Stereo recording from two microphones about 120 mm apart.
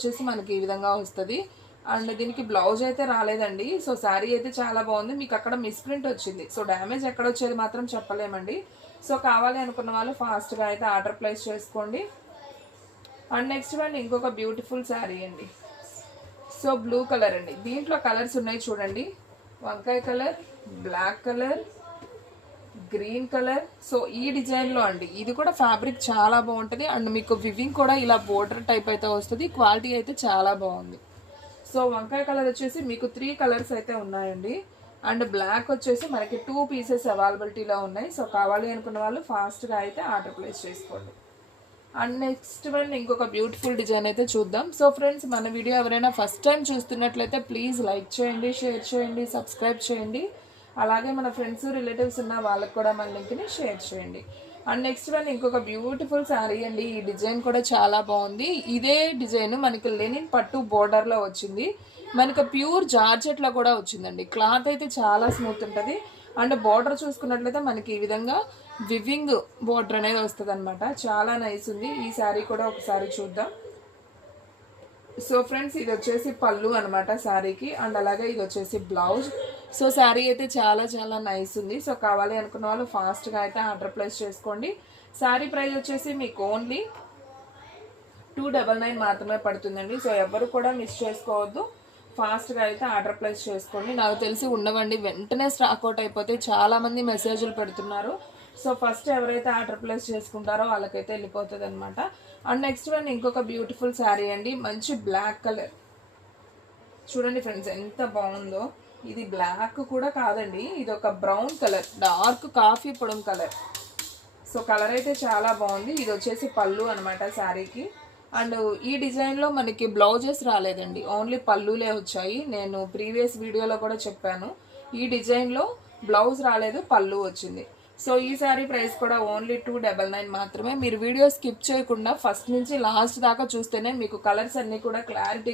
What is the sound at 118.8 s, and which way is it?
Speech, 45° left (ahead or behind).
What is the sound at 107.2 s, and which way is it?
A woman's voice, 45° left (ahead or behind).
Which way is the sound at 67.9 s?
40° left (ahead or behind).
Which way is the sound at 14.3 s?
45° left (ahead or behind).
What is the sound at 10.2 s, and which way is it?
A woman's voice, 40° left (ahead or behind).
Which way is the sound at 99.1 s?
40° left (ahead or behind).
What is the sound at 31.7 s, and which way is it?
A woman's voice, 45° left (ahead or behind).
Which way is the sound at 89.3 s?
50° left (ahead or behind).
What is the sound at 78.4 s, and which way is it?
A woman's voice, 45° left (ahead or behind).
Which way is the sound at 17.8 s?
45° left (ahead or behind).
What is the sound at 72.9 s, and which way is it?
A woman's voice, 40° left (ahead or behind).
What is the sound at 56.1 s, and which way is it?
A woman's voice, 40° left (ahead or behind).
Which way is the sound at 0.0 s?
45° left (ahead or behind).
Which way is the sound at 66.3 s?
40° left (ahead or behind).